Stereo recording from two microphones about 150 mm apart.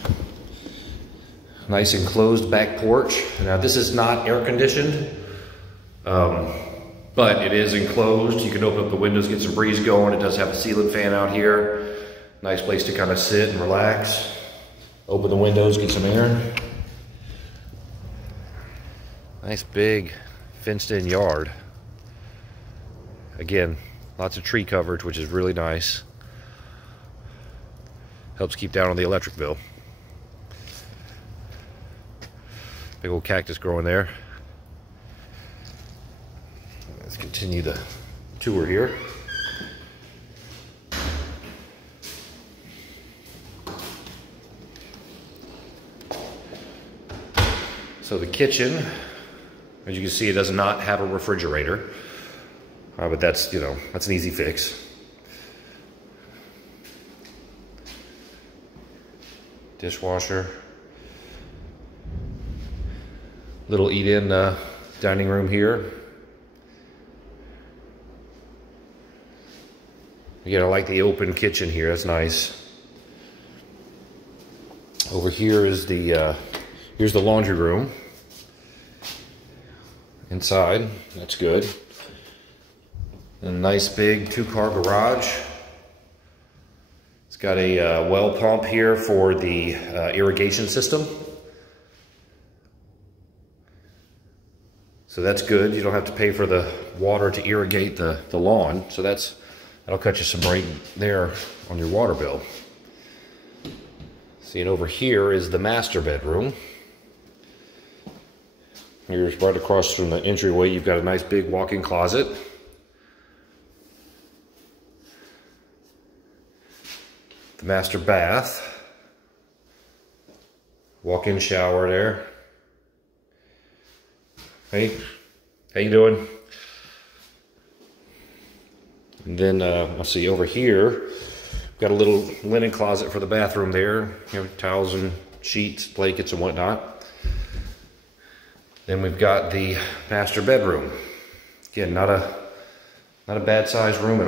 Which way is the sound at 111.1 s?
20° left (ahead or behind).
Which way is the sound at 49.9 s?
15° left (ahead or behind).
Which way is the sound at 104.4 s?
25° left (ahead or behind).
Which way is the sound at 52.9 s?
15° left (ahead or behind).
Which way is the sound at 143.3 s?
20° left (ahead or behind).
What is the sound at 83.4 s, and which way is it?
A man's voice, 30° left (ahead or behind).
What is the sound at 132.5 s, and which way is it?
Speech, 15° left (ahead or behind).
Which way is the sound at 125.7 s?
Centre (ahead or behind).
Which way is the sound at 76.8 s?
35° left (ahead or behind).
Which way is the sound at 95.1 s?
20° left (ahead or behind).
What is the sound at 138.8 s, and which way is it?
Speech, 5° left (ahead or behind).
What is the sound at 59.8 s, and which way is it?
Speech, 20° left (ahead or behind).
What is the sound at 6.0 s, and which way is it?
A man's voice, 10° left (ahead or behind).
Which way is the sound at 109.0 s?
30° left (ahead or behind).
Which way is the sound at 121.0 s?
20° left (ahead or behind).